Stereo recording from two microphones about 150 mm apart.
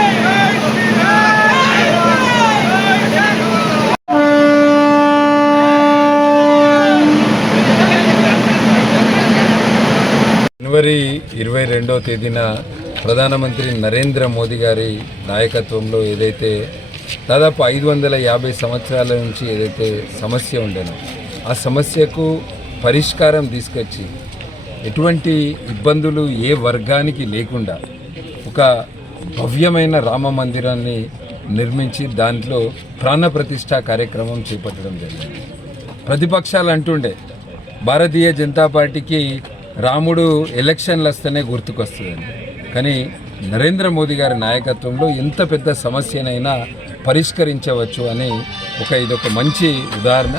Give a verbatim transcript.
జనవరి ఇరవై రెండవ తేదీన ప్రధానమంత్రి నరేంద్ర మోదీ గారి నాయకత్వంలో ఏదైతే దాదాపు ఐదు వందల యాభై సంవత్సరాల నుంచి ఏదైతే సమస్య ఉండేనో ఆ సమస్యకు పరిష్కారం తీసుకొచ్చి ఎటువంటి ఇబ్బందులు ఏ వర్గానికి లేకుండా ఒక భవ్యమైన రామ మందిరాన్ని నిర్మించి దాంట్లో ప్రాణప్రతిష్ఠా కార్యక్రమం చేపట్టడం జరిగింది. ప్రతిపక్షాలు అంటుండే భారతీయ జనతా పార్టీకి రాముడు ఎలక్షన్లు వస్తేనే గుర్తుకొస్తుందని, కానీ నరేంద్ర మోదీ గారి నాయకత్వంలో ఎంత పెద్ద సమస్యనైనా పరిష్కరించవచ్చు అని ఒక ఇదొక మంచి ఉదాహరణ.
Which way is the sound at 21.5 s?
45° left (ahead or behind).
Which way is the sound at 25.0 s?
45° left (ahead or behind).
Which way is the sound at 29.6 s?
50° left (ahead or behind).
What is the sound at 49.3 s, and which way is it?
Speech, 30° right (ahead or behind).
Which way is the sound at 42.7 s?
45° left (ahead or behind).